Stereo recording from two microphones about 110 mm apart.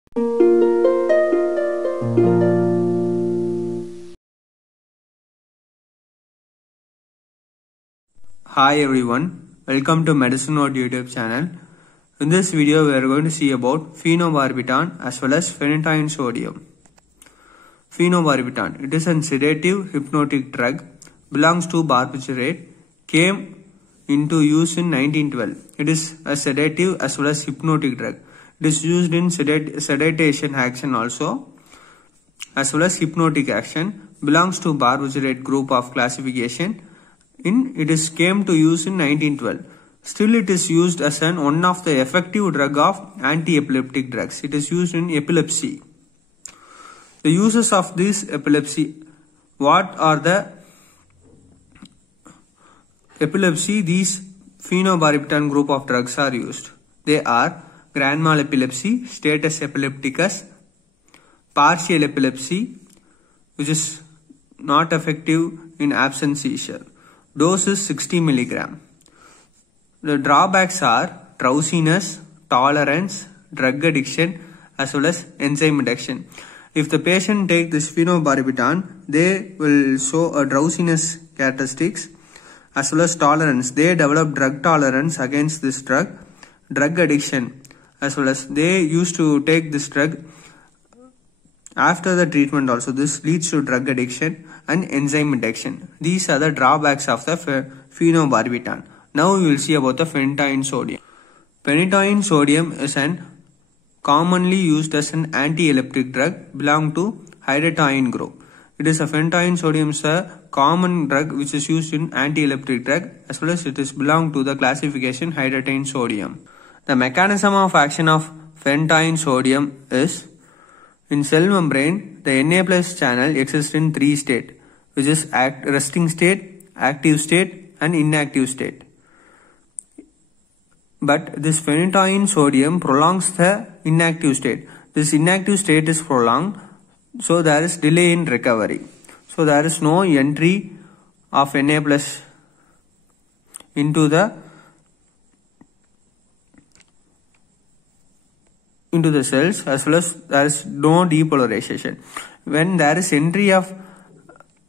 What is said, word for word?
Hi everyone, welcome to Medicine Note YouTube channel. In this video we are going to see about phenobarbital as well as phenytoin sodium. Phenobarbital, it is a sedative hypnotic drug, belongs to barbiturate, came into use in nineteen twelve. It is a sedative as well as hypnotic drug. It is used in sedat sedation action also as well as hypnotic action, belongs to barbiturate group of classification. In it is came to use in nineteen twelve. Still it is used as an one of the effective drug of anti-epileptic drugs. It is used in epilepsy. The uses of this epilepsy, what are the epilepsy these phenobarbital group of drugs are used? They are grand mal epilepsy, status epilepticus, partial epilepsy which is not effective in absence seizure. Dose is sixty milligram. The drawbacks are drowsiness, tolerance, drug addiction as well as enzyme addiction. If the patient take this phenobarbital, they will show a drowsiness characteristics as well as tolerance. They develop drug tolerance against this drug, drug addiction as well as they used to take this drug after the treatment also. This leads to drug addiction and enzyme addiction. These are the drawbacks of the phenobarbital. Now we will see about the phenytoin sodium. Phenytoin sodium is an commonly used as an anti-epileptic drug, belong to hydratoin group. It is a phenytoin sodium is a common drug which is used in anti-epileptic drug as well as it is belong to the classification hydratoin sodium. The mechanism of action of phenytoin sodium is in cell membrane. The Na plus channel exists in three states, which is act resting state, active state and inactive state. But this phenytoin sodium prolongs the inactive state. This inactive state is prolonged, so there is delay in recovery. So there is no entry of Na plus into the into the cells as well as there is no depolarization. When there is entry of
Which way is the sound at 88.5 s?
25° left (ahead or behind).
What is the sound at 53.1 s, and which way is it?
A man's voice, 20° left (ahead or behind).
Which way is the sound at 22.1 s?
25° left (ahead or behind).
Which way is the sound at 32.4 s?
25° left (ahead or behind).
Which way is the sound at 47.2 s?
25° left (ahead or behind).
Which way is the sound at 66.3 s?
20° left (ahead or behind).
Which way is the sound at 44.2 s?
25° left (ahead or behind).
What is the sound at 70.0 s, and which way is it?
A man's voice, 25° left (ahead or behind).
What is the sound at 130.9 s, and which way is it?
A man's voice, 30° left (ahead or behind).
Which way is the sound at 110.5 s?
25° left (ahead or behind).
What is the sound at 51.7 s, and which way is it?
Dog, 20° left (ahead or behind).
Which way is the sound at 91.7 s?
25° left (ahead or behind).